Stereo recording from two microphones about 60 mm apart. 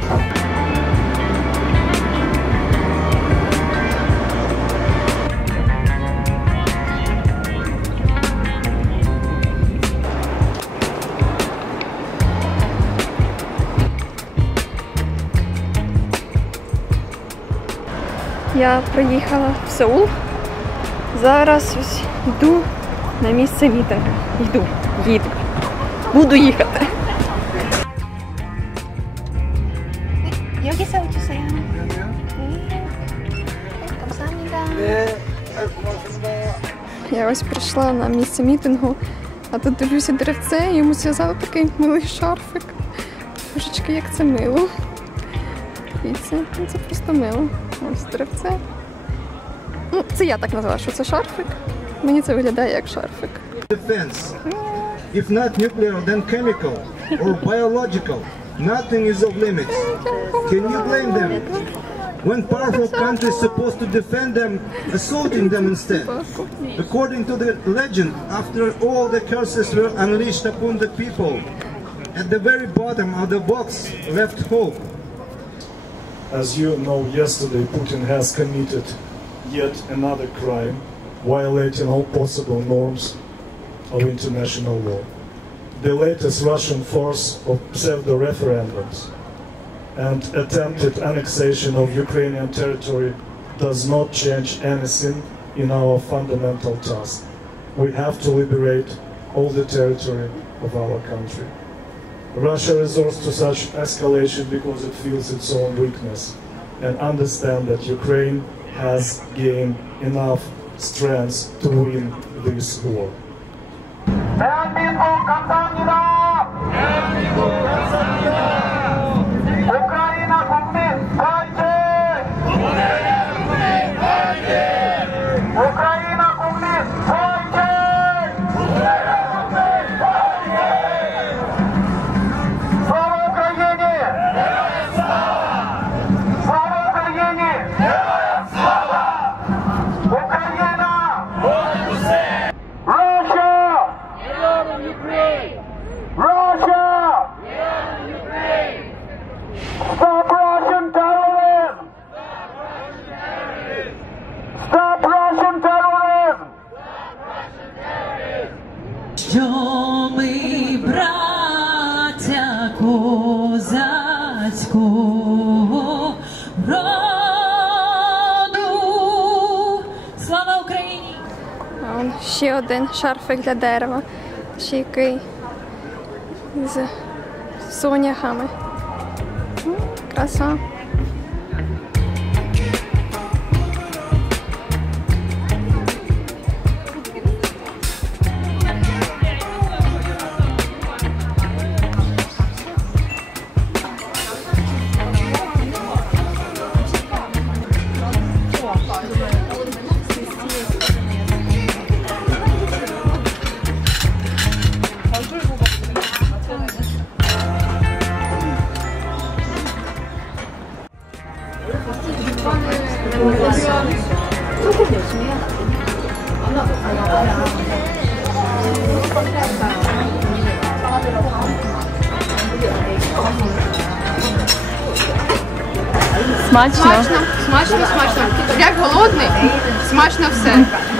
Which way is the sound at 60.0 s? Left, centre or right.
Centre.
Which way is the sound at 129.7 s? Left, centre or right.
Right.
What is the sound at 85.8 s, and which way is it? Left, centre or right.
A man's voice, centre.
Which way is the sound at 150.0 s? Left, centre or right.
Left.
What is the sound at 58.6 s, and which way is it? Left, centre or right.
A man's voice, left.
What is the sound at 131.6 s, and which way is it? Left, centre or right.
Music, left.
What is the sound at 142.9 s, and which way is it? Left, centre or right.
Music, left.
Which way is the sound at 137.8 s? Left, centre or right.
Centre.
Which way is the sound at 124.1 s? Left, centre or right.
Right.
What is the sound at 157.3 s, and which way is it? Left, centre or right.
Battle cry, left.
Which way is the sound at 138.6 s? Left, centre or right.
Centre.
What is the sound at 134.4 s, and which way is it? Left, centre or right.
Battle cry, right.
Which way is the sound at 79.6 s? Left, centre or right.
Centre.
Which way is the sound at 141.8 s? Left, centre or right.
Centre.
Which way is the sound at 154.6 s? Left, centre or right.
Left.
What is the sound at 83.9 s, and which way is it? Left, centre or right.
A man's voice, right.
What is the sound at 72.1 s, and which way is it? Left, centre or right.
A man's voice, left.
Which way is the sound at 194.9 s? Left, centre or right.
Centre.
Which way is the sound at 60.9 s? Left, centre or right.
Left.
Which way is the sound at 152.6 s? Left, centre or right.
Left.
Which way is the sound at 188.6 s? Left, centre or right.
Centre.